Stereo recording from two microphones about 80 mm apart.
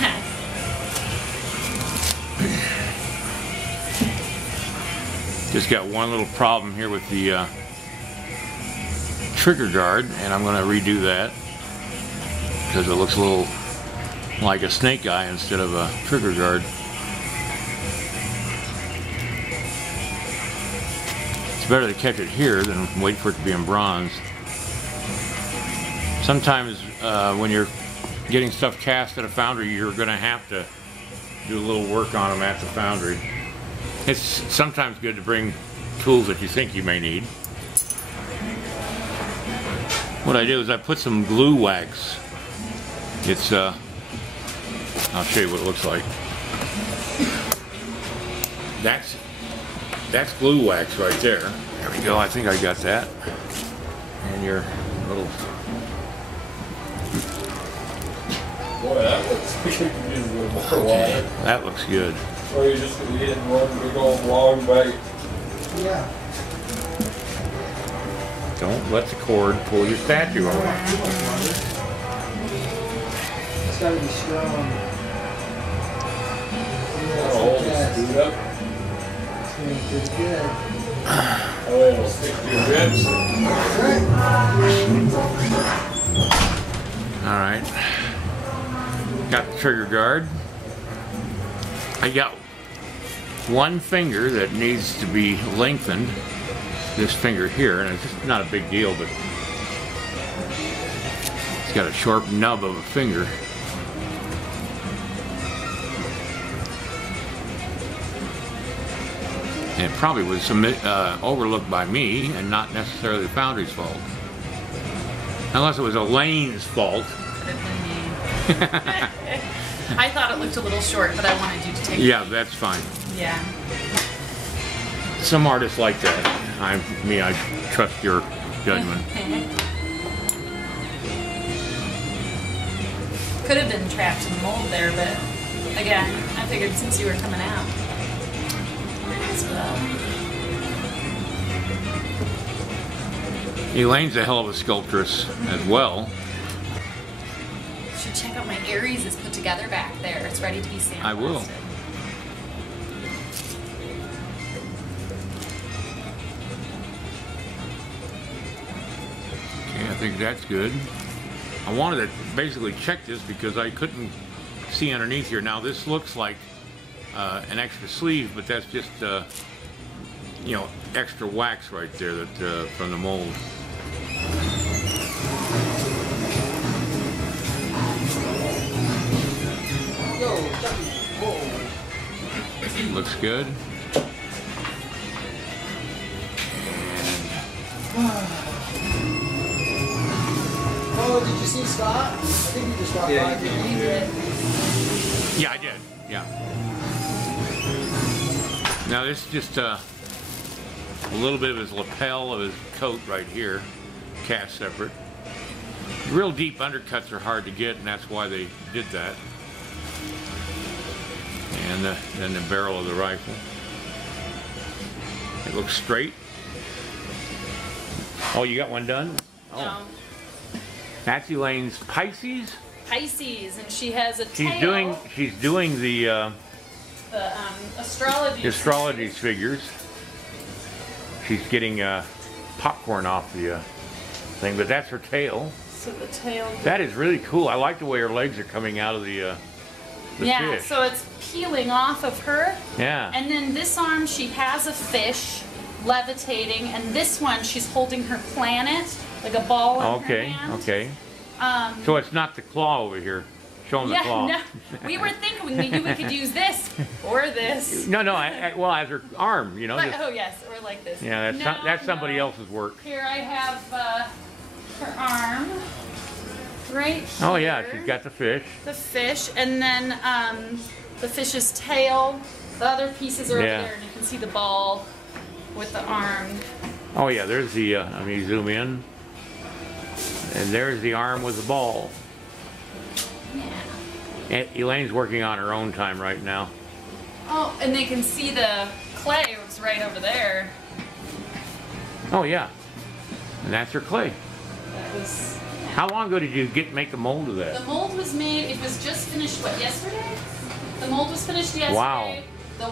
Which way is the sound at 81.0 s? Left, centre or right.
Centre.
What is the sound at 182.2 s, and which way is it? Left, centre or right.
Music, centre.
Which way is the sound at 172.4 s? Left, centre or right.
Centre.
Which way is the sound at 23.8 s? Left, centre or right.
Centre.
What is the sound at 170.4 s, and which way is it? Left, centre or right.
A man's voice, centre.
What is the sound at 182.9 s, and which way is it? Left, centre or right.
A man's voice, centre.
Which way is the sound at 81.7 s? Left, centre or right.
Centre.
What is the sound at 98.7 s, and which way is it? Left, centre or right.
Speech, centre.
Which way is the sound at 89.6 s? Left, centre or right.
Centre.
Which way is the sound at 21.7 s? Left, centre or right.
Centre.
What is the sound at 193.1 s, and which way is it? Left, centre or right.
Vehicle, centre.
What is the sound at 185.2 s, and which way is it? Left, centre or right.
Music, centre.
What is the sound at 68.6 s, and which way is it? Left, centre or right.
Speech, centre.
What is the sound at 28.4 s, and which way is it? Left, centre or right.
Speech, centre.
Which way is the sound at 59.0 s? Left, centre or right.
Centre.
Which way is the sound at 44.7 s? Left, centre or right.
Centre.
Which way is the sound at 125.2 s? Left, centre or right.
Centre.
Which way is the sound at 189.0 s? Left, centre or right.
Centre.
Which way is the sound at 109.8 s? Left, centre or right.
Centre.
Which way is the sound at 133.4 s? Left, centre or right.
Centre.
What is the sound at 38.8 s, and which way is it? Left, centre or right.
Music, centre.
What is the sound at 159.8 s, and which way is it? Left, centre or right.
Speech, centre.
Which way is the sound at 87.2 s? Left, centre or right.
Right.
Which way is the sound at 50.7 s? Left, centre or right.
Right.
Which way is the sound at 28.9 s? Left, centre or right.
Centre.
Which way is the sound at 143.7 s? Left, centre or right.
Centre.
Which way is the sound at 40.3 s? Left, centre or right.
Centre.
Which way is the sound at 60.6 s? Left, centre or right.
Centre.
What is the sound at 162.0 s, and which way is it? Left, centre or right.
Speech, right.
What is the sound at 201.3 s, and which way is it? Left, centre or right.
Speech, centre.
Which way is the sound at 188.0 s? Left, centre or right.
Centre.